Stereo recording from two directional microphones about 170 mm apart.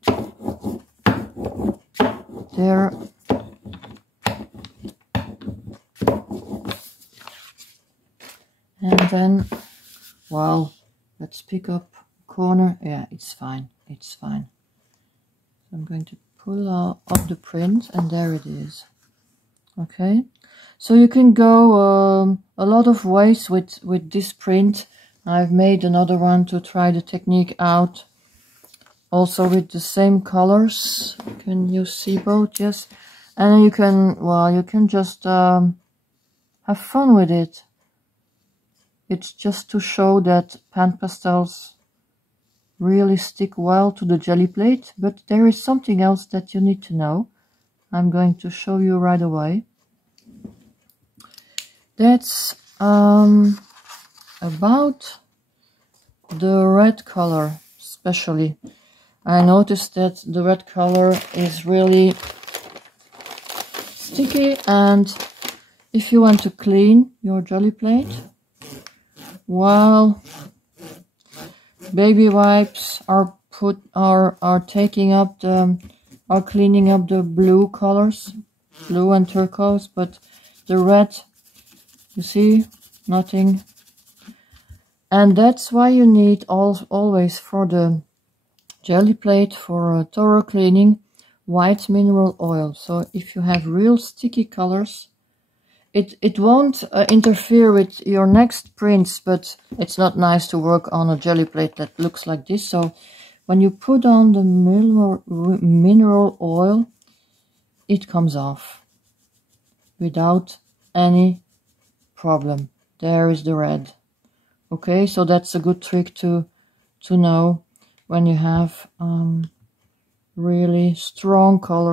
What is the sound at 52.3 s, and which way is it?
Speech, 25° right (ahead or behind).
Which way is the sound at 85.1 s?
20° right (ahead or behind).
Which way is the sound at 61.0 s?
40° right (ahead or behind).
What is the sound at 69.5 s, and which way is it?
Speech, 30° right (ahead or behind).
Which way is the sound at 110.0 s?
35° right (ahead or behind).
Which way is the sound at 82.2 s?
35° right (ahead or behind).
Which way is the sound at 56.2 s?
35° right (ahead or behind).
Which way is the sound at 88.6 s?
35° right (ahead or behind).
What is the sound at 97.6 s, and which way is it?
Speech, 20° right (ahead or behind).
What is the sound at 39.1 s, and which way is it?
Speech, 15° right (ahead or behind).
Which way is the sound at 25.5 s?
50° right (ahead or behind).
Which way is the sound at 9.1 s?
35° right (ahead or behind).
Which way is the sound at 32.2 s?
15° right (ahead or behind).